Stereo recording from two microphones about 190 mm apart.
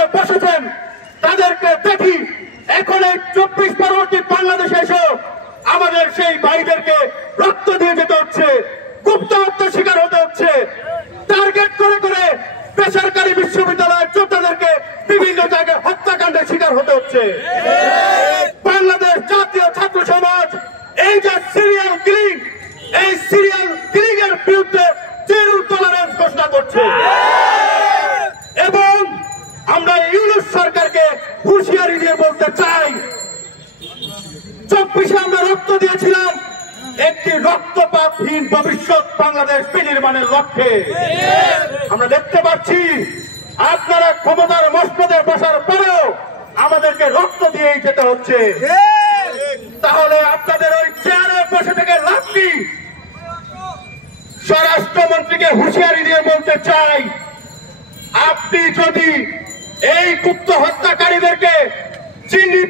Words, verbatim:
বসেছেন তাদেরকে দেখি এখন এই চব্বিশ পরবর্তী বাংলাদেশে এসেও আমাদের সেই ভাইদেরকে রক্ত দিয়ে যেতে হচ্ছে, গুপ্ত হত্যার শিকার হতে হচ্ছে। টার্গেট করে করে বেসরকারি বিশ্ববিদ্যালয়ের যোদ্ধাদেরকে বিভিন্ন জায়গায় হত্যাকাণ্ডের শিকার হতে হচ্ছে। বাংলাদেশ জাতীয় ছাত্র সমাজ এই যে সিরিয়াল কিলিং, এই সিরিয়াল কিলিং এর বিরুদ্ধে জিরো টলারেন্স ঘোষণা করছে এবং আমরা ইউনূস সরকারকে হুঁশিয়ারি দিয়ে বলতে চাই, চব্বিশে আমরা রক্ত দিয়েছিলাম একটি রক্তপাতহীন ভবিষ্যৎ বাংলাদেশ বিনির্মাণের লক্ষ্যে। আমরা দেখতে পাচ্ছি আপনারা ক্ষমতার মসনদে বসার পরেও আমাদেরকে রক্ত দিয়েই যেতে হচ্ছে। তাহলে আপনাদের ওই চেয়ারে বসে থেকে লাভ কি? স্বরাষ্ট্রমন্ত্রীকে হুঁশিয়ারি দিয়ে বলতে চাই, আপনি যদি এই গুপ্ত হত্যাকারীদেরকে চিহ্নিত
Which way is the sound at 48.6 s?
20° left (ahead or behind).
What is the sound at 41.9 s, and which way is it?
A man's voice, 35° left (ahead or behind).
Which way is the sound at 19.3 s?
40° left (ahead or behind).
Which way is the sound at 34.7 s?
40° left (ahead or behind).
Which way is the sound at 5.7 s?
40° left (ahead or behind).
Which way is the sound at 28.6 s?
35° left (ahead or behind).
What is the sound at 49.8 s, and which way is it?
A man's voice, 35° left (ahead or behind).